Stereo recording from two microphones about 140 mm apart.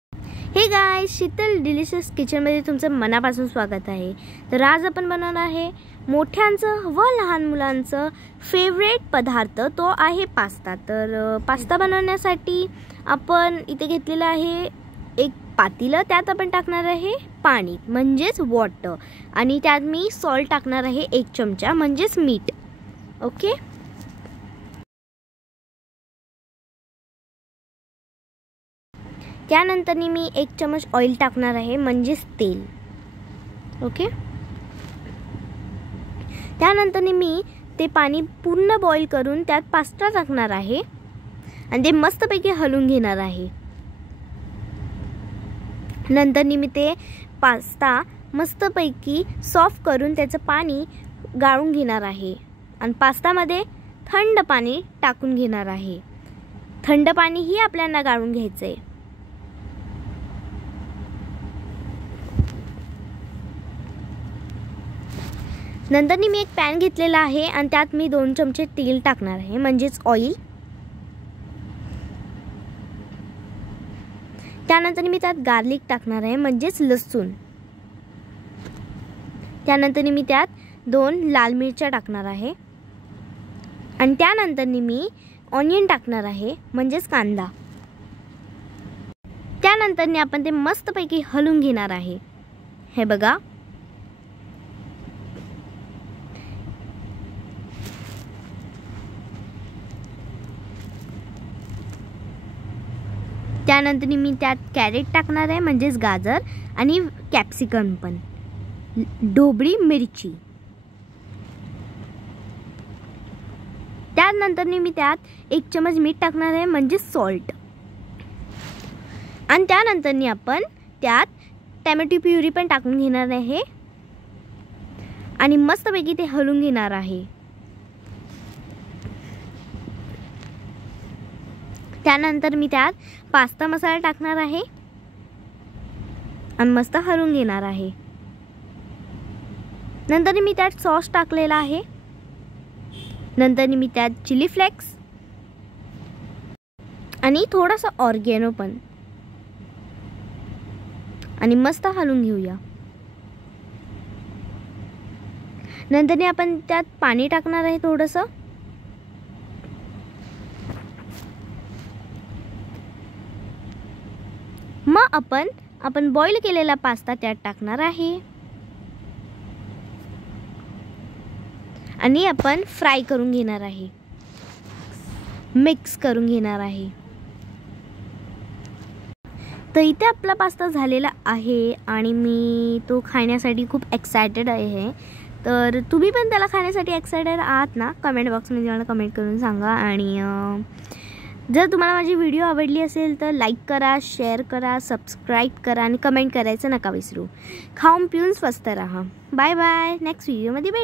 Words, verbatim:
Hey guys, शीतल delicious किचनमध्ये तुमचं मनापासून स्वागत आहे। तर आज आपण बनवणार आहे मोठ्यांचं व लहान मुलांचं फेवरेट पदार्थ, तो आहे पास्ता। तर पास्ता बनवण्यासाठी आपण इथे घेतलेला आहे एक पातेलं, त्यात आपण टाकणार आहे पाणी म्हणजेच वॉटर, आणि त्यात मी सॉल्ट टाकणार आहे एक चमचा म्हणजेच मीठ। ओके, त्यानंतर मी एक चमच ऑइल टाकणार आहे म्हणजेच तेल। ओके, त्यानंतर मी ते पाणी पूर्ण बॉईल करून त्यात पास्ता टाकणार आहे आणि ते मस्तपैकी हलवून घेणार आहे। नंतर मी ते पास्ता मस्तपैकी सॉफ्ट करून त्याचं पाणी गाळून घेणार आहे आणि पास्तामध्ये थंड पाणी टाकून घेणार आहे। थंड पाणी ही आपल्याला गाळून घ्यायचं आहे। नंतर मी एक पॅन घेतलेला आहे आणि त्यात मी दोन चमचे तेल टाकणार आहे म्हणजेच ऑइल। त्यानंतर मी त्यात गार्लिक टाकणार आहे म्हणजेच लसूण। त्यानंतर मी त्यात दोन लाल मिरच्या टाकणार आहे आणि त्यानंतर मी ऑनियन टाकणार आहे म्हणजेच कांदा। त्यानंतर आपण ते मस्तपैकी हलवून घेणार आहे। हे बघा, त्यानंतर मी त्यात कॅरेट टाकणार आहे म्हणजेच गाजर आणि कॅप्सिकम पण, ढोबळी मिरची। त्यानंतर मी त्यात एक चमच मीठ टाकणार आहे म्हणजेच सॉल्ट, आणि त्यानंतर आपण त्यात टोमॅटो प्युरी पण टाकून घेणार आहे आणि मस्तपैकी ते हलवून घेणार आहे। त्यानंतर मी त्यात पास्ता मसाला टाकणार आहे आणि मस्त हलवून घेणार आहे। नंतर मी त्यात सॉस टाकलेला आहे। नंतर मी त्यात चिली फ्लेक्स आणि थोडासा ऑर्गेनो पण, आणि मस्त हलवून घेऊया। नंतर आपण त्यात पाणी टाकणार आहे थोडंसं, मग आपण आपण बॉईल केलेला पास्ता त्यात टाकणार आहे आणि आपण फ्राय करून घेणार आहे, मिक्स करून घेणार आहे। तर इथे आपला पास्ता झालेला आहे आणि मी तो खाण्यासाठी खूप एक्सायटेड आहे। तर तुम्ही पण त्याला खाण्यासाठी एक्सायटेड आहात ना? कमेंट बॉक्समध्ये मला कमेंट करून सांगा। आणि जर तुम्हाला माझी व्हिडिओ आवडली असेल तर लाईक करा, शेअर करा, सबस्क्राईब करा आणि कमेंट करायचं नका विसरू। खाऊन पिऊन स्वस्त राहा। बाय बाय, नेक्स्ट व्हिडिओमध्ये भेटू।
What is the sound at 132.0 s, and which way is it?
A woman's voice, 5° right (ahead or behind).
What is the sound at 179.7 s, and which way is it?
A woman's voice, 15° right (ahead or behind).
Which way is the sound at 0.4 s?
10° right (ahead or behind).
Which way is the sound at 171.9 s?
5° right (ahead or behind).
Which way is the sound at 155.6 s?
5° right (ahead or behind).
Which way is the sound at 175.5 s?
5° right (ahead or behind).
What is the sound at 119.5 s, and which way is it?
A woman's voice, centre (ahead or behind).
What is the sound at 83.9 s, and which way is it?
A woman's voice, 15° right (ahead or behind).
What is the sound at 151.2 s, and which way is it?
Speech, 5° right (ahead or behind).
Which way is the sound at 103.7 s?
5° right (ahead or behind).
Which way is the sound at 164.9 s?
10° right (ahead or behind).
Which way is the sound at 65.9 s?
5° right (ahead or behind).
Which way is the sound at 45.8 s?
10° right (ahead or behind).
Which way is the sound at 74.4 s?
15° right (ahead or behind).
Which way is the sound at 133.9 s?
10° right (ahead or behind).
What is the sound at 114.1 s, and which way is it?
A woman's voice, 5° right (ahead or behind).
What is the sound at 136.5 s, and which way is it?
Speech, 15° right (ahead or behind).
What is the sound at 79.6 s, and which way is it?
A woman's voice, 15° right (ahead or behind).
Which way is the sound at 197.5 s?
10° right (ahead or behind).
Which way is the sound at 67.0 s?
Centre (ahead or behind).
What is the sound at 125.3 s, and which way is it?
A woman's voice, 10° right (ahead or behind).